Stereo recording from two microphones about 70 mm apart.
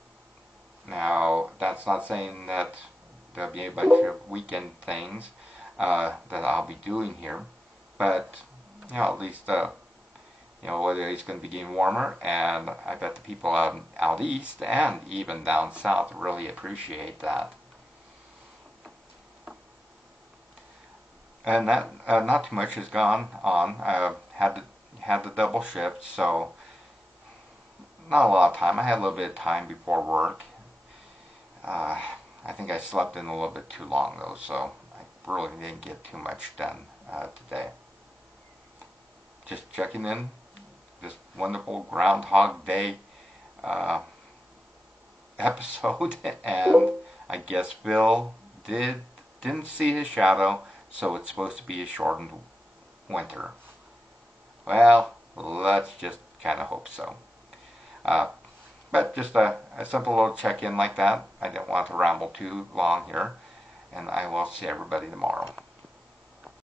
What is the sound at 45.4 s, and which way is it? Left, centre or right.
Speech, centre.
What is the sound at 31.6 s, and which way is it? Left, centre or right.
Speech, centre.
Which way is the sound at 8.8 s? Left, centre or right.
Centre.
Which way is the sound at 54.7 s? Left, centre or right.
Centre.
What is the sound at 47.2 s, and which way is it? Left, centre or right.
Speech, centre.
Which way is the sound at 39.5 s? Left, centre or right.
Centre.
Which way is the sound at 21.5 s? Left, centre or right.
Centre.